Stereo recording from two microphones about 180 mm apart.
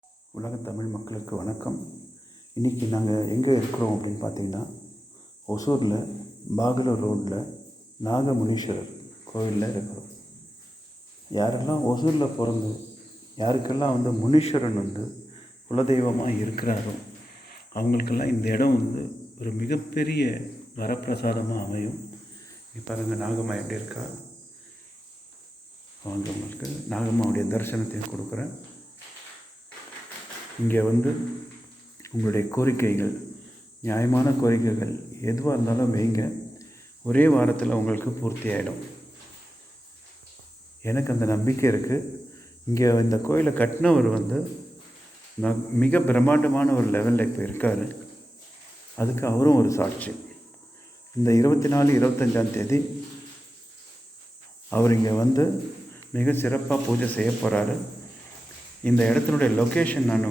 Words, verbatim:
உலக தமிழ் மக்களுக்கு வணக்கம். இன்றைக்கி நாங்கள் எங்கே இருக்கிறோம் அப்படின்னு பார்த்தீங்கன்னா, ஒசூரில் பாகலூர் ரோட்டில் நாகமுனீஸ்வரர் கோவிலில் இருக்கிறோம். யாரெல்லாம் ஒசூரில் பிறந்து யாருக்கெல்லாம் வந்து முனீஸ்வரன் வந்து குலதெய்வமாக இருக்கிறாரோ அவங்களுக்கெல்லாம் இந்த இடம் வந்து ஒரு மிகப்பெரிய வரப்பிரசாதமாக அமையும். இப்போ பாருங்கள், நாகம்மா எப்படி இருக்கா. அவங்க உங்களுக்கு நாகம்மாவுடைய தரிசனத்தையும் கொடுக்குறேன். இங்கே வந்து உங்களுடைய கோரிக்கைகள், நியாயமான கோரிக்கைகள் எதுவாக இருந்தாலும் வைங்க, ஒரே வாரத்தில் உங்களுக்கு பூர்த்தி ஆகிடும். எனக்கு அந்த நம்பிக்கை இருக்குது. இங்கே இந்த கோயிலை கட்டினவர் வந்து மிக பிரம்மாண்டமான ஒரு லெவலில் இப்போ இருக்கார். அதுக்கு அவரும் ஒரு சாட்சி. இந்த இருபத்தி நாலு இருபத்தஞ்சாம் தேதி அவர் இங்கே வந்து மிக சிறப்பாக பூஜை செய்ய போகிறாரு. இந்த இடத்தினுடைய லொக்கேஷன் நான்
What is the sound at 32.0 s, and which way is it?
Speech, 15° left (ahead or behind).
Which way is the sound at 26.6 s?
5° left (ahead or behind).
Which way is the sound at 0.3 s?
20° left (ahead or behind).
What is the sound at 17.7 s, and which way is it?
A man's voice, 60° left (ahead or behind).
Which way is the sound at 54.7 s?
15° left (ahead or behind).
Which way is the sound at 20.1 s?
60° left (ahead or behind).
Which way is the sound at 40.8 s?
15° left (ahead or behind).